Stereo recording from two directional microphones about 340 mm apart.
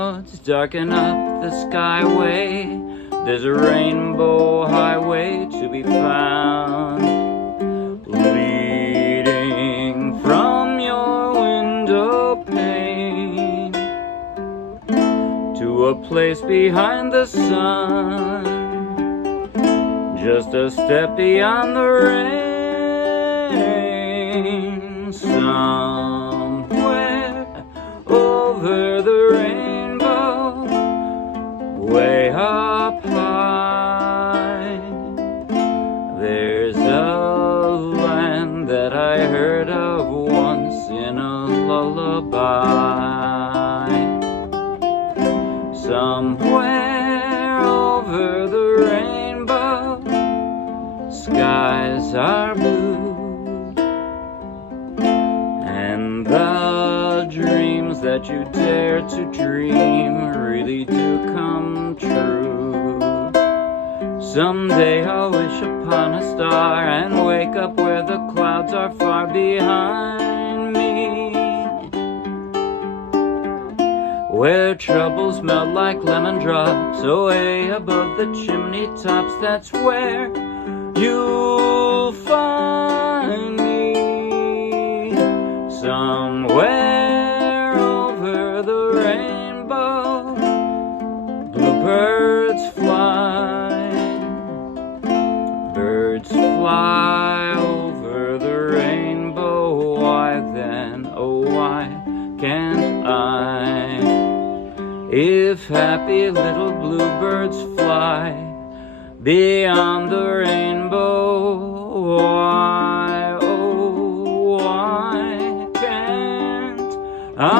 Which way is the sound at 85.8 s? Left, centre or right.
Centre.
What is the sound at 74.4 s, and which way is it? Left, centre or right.
Music, centre.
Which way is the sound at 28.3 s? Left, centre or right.
Centre.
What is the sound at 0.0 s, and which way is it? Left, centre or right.
Music, centre.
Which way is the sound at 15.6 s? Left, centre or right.
Centre.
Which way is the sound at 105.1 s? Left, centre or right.
Centre.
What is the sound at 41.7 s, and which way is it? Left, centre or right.
Music, centre.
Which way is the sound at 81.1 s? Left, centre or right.
Centre.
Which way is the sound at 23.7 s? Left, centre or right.
Centre.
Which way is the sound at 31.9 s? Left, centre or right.
Centre.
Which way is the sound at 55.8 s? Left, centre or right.
Centre.